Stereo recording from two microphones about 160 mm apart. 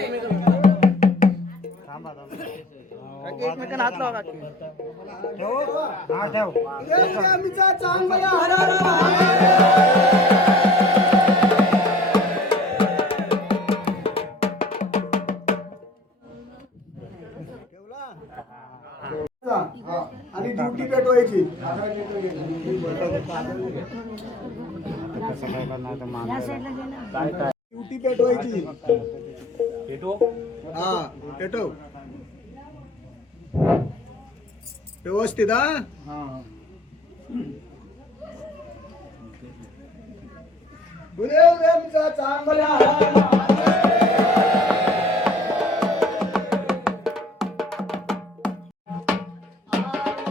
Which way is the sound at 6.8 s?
70° left (ahead or behind).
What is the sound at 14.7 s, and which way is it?
Percussion, 45° left (ahead or behind).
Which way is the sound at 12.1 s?
30° left (ahead or behind).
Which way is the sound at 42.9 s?
35° left (ahead or behind).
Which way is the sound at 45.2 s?
Centre (ahead or behind).